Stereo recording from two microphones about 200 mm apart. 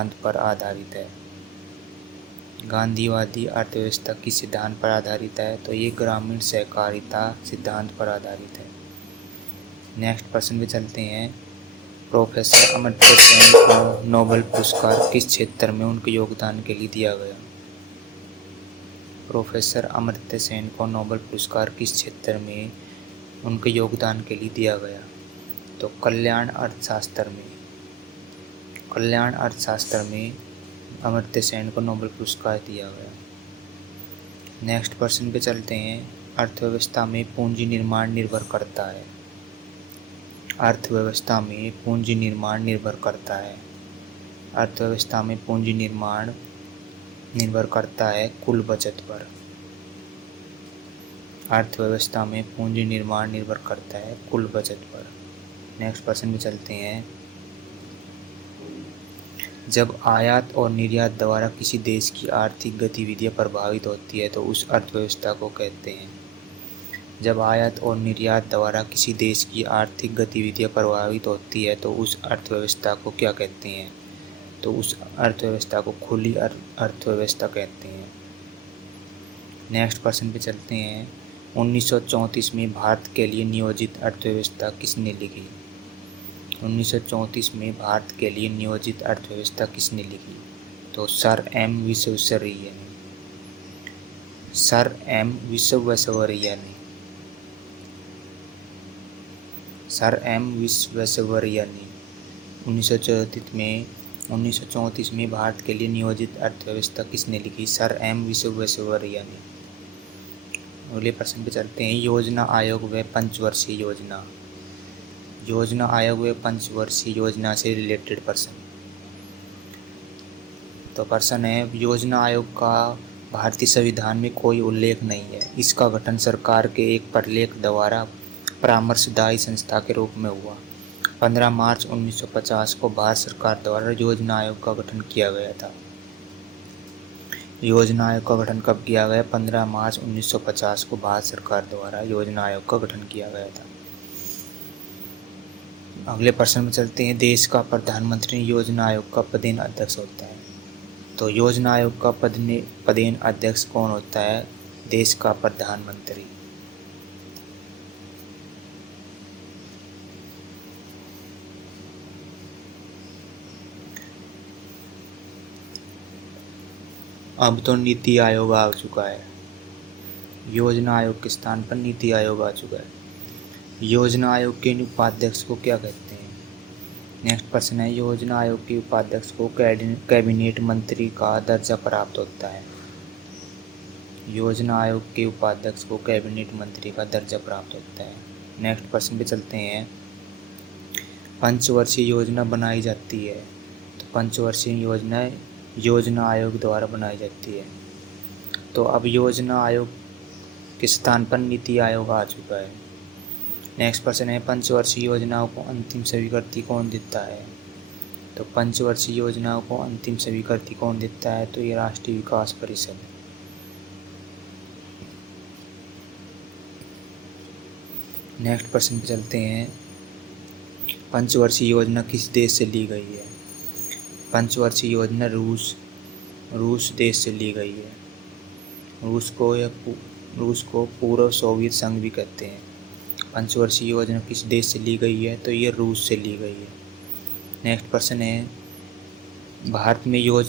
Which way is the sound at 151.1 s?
45° right (ahead or behind).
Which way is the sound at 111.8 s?
45° right (ahead or behind).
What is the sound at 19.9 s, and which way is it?
Speech, 45° right (ahead or behind).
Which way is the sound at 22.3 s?
45° right (ahead or behind).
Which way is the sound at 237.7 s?
50° right (ahead or behind).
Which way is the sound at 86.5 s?
45° right (ahead or behind).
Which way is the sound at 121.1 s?
45° right (ahead or behind).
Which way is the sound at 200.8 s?
45° right (ahead or behind).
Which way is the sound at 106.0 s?
45° right (ahead or behind).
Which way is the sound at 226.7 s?
45° right (ahead or behind).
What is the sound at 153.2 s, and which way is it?
Speech, 45° right (ahead or behind).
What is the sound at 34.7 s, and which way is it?
Speech, 45° right (ahead or behind).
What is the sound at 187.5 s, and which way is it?
Speech, 45° right (ahead or behind).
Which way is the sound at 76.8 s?
45° right (ahead or behind).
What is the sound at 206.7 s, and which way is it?
Speech, 40° right (ahead or behind).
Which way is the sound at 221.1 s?
45° right (ahead or behind).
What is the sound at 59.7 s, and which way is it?
Speech, 45° right (ahead or behind).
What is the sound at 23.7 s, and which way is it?
Speech, 45° right (ahead or behind).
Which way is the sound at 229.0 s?
40° right (ahead or behind).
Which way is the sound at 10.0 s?
45° right (ahead or behind).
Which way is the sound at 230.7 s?
40° right (ahead or behind).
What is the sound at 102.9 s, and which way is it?
Speech, 45° right (ahead or behind).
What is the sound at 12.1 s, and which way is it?
Speech, 45° right (ahead or behind).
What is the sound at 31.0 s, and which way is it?
Speech, 45° right (ahead or behind).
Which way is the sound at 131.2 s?
45° right (ahead or behind).